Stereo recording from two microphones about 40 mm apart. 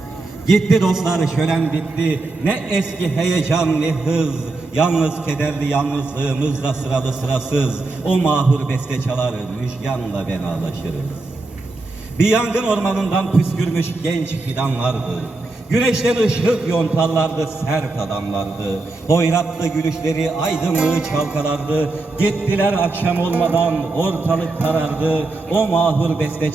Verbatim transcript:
Gitti dostlar, şölen bitti. Ne eski heyecan, ne hız. Yalnız kederli yalnızlığımızla sıralı sırasız o mahur beste çalar, müjganla vedalaşırız. Bir yangın ormanından püskürmüş genç fidanlardı. Güneşten ışık yontarlardı, sert adamlardı. Hoyratlı gülüşleri aydınlığı çalkalardı. Gittiler akşam olmadan, ortalık karardı. O mahur beste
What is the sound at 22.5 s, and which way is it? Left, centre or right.
Music, left.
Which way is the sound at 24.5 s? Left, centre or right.
Right.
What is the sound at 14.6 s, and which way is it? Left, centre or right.
Mantra, right.